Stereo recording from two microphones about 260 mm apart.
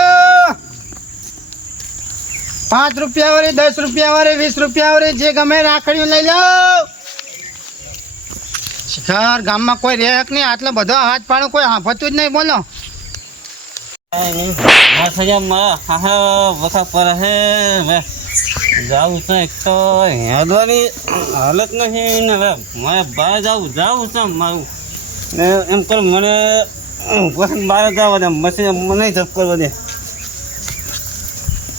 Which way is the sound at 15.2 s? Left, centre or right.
Right.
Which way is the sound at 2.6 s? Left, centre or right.
Centre.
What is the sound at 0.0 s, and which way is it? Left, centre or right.
Livestock, centre.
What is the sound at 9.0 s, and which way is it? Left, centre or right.
Speech, centre.